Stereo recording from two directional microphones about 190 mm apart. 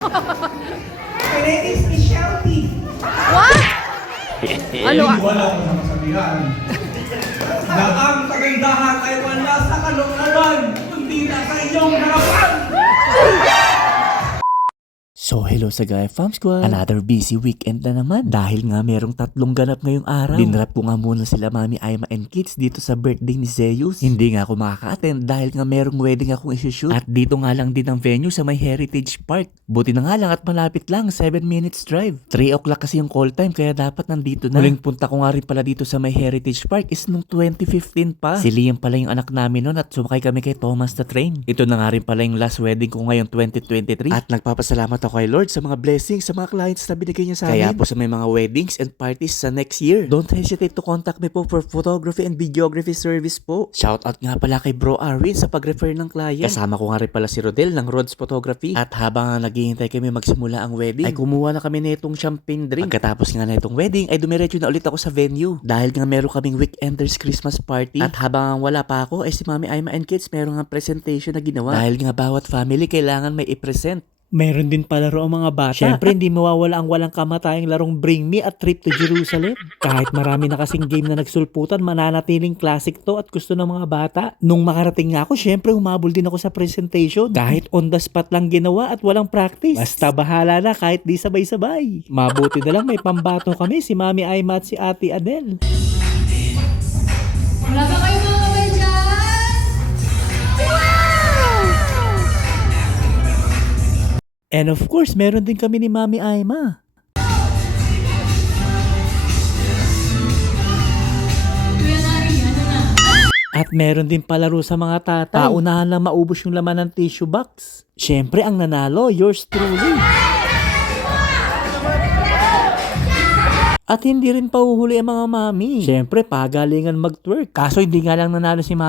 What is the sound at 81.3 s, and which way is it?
A man's voice, 30° left (ahead or behind).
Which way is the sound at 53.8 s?
40° left (ahead or behind).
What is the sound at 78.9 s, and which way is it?
Speech, centre (ahead or behind).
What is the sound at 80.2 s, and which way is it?
A man's voice, 30° left (ahead or behind).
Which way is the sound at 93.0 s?
35° left (ahead or behind).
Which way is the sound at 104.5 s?
35° left (ahead or behind).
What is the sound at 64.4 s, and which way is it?
A man's voice, 35° left (ahead or behind).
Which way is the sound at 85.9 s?
35° left (ahead or behind).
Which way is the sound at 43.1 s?
35° left (ahead or behind).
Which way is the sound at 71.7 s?
40° left (ahead or behind).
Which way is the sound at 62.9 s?
40° left (ahead or behind).